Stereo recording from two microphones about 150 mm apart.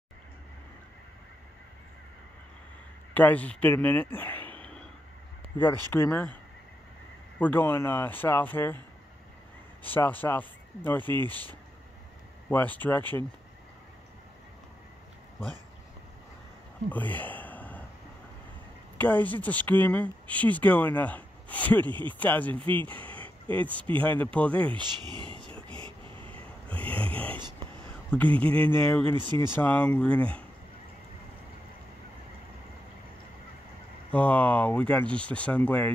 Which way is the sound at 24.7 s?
30° right (ahead or behind).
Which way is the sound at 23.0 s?
35° right (ahead or behind).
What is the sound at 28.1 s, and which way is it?
Speech, 10° left (ahead or behind).